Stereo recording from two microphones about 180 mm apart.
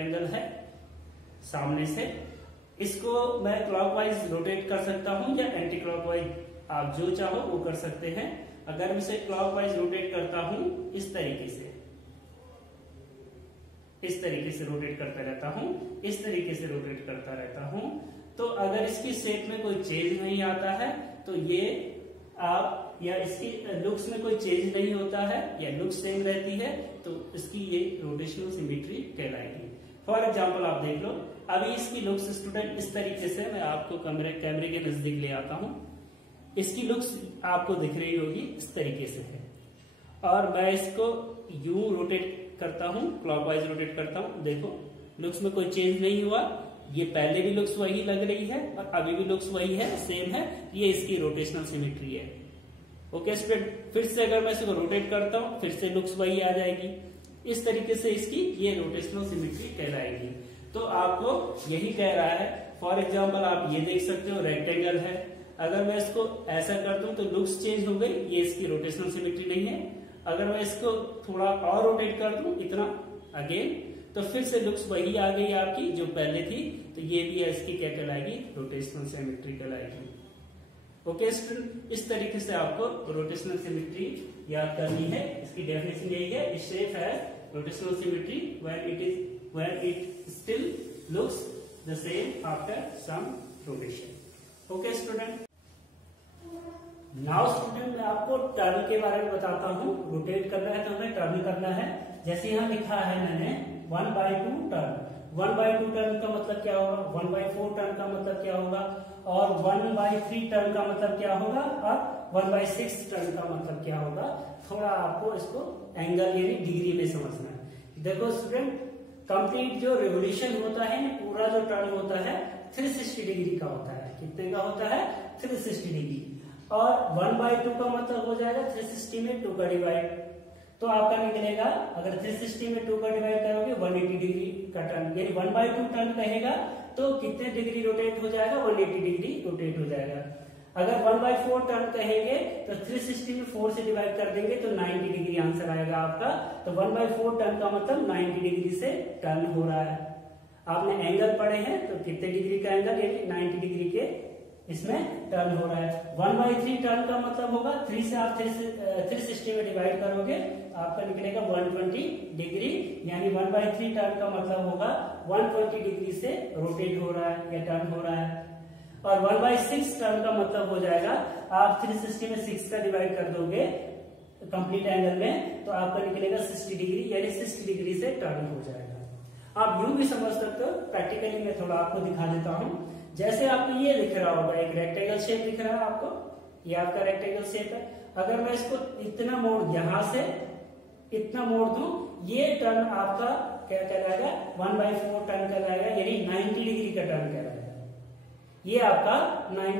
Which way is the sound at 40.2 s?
25° left (ahead or behind).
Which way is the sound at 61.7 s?
20° left (ahead or behind).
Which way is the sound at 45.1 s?
30° left (ahead or behind).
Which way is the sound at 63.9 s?
25° left (ahead or behind).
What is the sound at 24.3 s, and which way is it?
A man's voice, 20° left (ahead or behind).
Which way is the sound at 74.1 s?
25° left (ahead or behind).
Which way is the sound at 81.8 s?
25° left (ahead or behind).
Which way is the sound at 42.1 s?
30° left (ahead or behind).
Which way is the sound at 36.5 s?
25° left (ahead or behind).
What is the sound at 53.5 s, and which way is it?
Speech, 30° left (ahead or behind).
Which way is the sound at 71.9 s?
25° left (ahead or behind).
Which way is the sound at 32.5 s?
20° left (ahead or behind).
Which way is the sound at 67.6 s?
25° left (ahead or behind).